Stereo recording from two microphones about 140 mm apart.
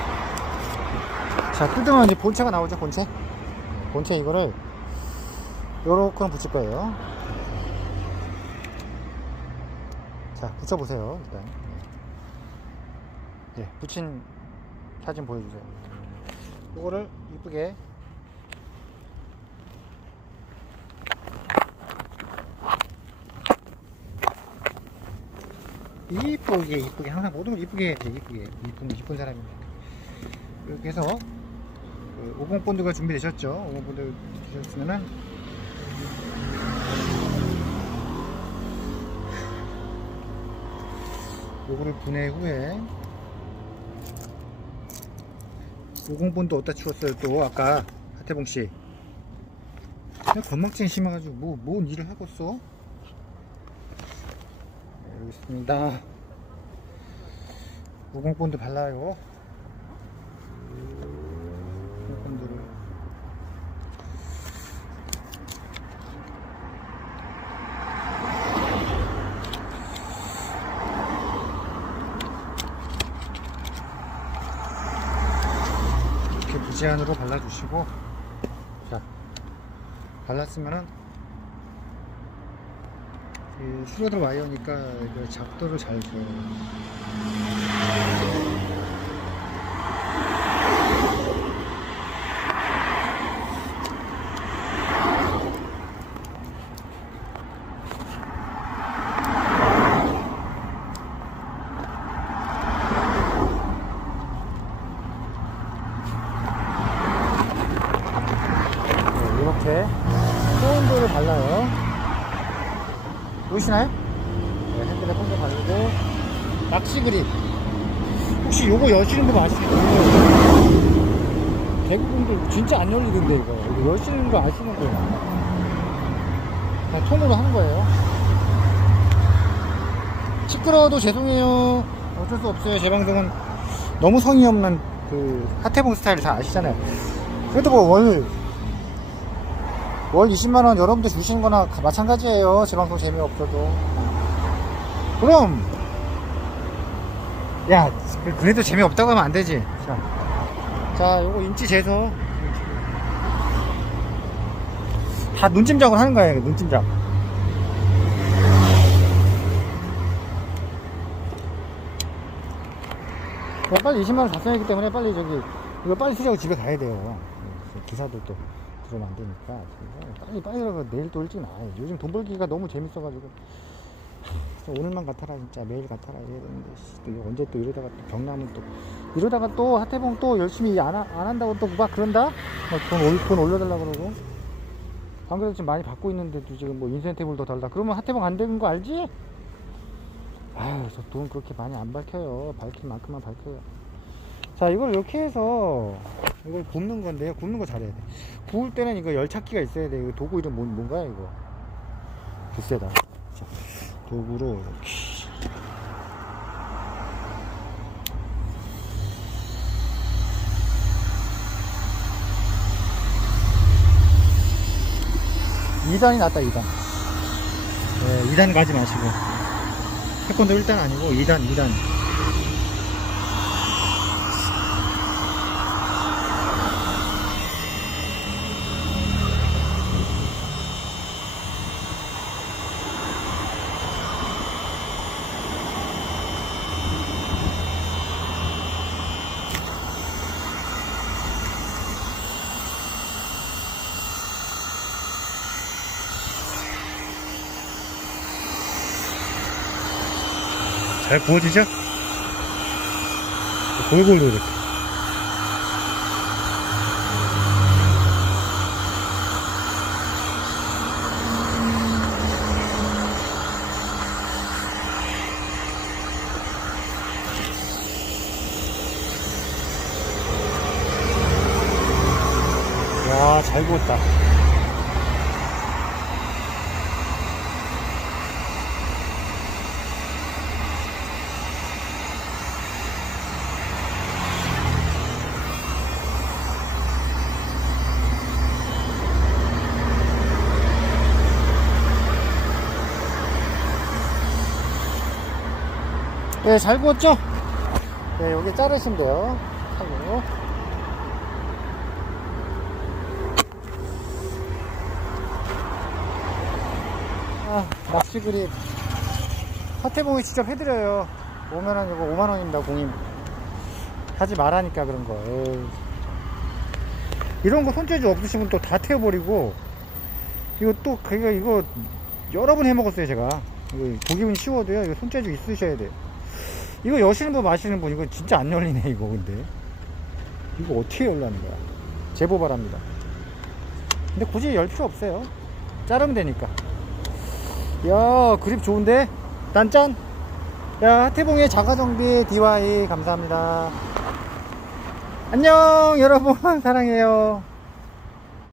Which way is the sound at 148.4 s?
15° left (ahead or behind).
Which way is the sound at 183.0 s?
30° left (ahead or behind).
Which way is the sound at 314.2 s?
50° left (ahead or behind).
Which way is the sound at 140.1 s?
30° right (ahead or behind).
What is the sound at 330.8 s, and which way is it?
Speech, 65° left (ahead or behind).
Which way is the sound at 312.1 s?
30° left (ahead or behind).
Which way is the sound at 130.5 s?
30° left (ahead or behind).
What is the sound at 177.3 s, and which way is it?
Speech, 50° left (ahead or behind).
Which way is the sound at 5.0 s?
75° left (ahead or behind).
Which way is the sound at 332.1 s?
40° left (ahead or behind).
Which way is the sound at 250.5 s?
50° left (ahead or behind).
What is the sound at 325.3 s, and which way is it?
Speech, 75° left (ahead or behind).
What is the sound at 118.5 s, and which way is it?
Speech, 55° left (ahead or behind).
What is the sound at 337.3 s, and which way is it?
Speech, 40° left (ahead or behind).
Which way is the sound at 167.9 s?
55° left (ahead or behind).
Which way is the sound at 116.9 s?
35° left (ahead or behind).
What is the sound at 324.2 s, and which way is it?
Speech, 80° left.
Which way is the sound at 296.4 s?
30° left (ahead or behind).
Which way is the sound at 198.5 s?
40° left (ahead or behind).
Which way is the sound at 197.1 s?
75° left (ahead or behind).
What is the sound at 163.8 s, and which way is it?
Speech, 40° left (ahead or behind).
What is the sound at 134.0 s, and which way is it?
Speech, 30° left (ahead or behind).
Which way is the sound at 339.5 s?
80° left.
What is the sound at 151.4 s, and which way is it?
Speech, 85° left.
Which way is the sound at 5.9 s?
30° left (ahead or behind).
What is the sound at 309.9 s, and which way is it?
Speech, 20° left (ahead or behind).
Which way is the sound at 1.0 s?
5° right (ahead or behind).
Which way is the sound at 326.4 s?
60° left (ahead or behind).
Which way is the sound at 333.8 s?
50° left (ahead or behind).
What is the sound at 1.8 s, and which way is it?
Speech, 15° left (ahead or behind).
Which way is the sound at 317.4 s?
75° left (ahead or behind).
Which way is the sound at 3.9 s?
35° left (ahead or behind).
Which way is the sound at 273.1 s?
50° left (ahead or behind).